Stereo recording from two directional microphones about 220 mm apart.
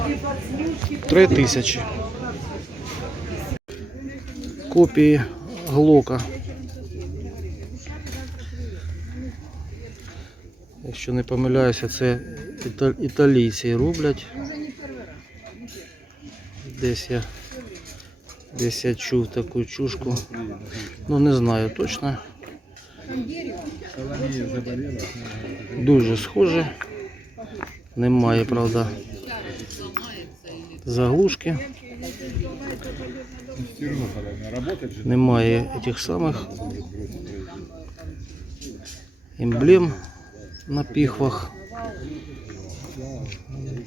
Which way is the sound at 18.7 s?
Centre (ahead or behind).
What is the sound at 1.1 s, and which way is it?
Speech, centre (ahead or behind).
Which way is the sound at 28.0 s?
Centre (ahead or behind).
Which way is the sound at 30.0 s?
35° left (ahead or behind).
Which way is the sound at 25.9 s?
5° left (ahead or behind).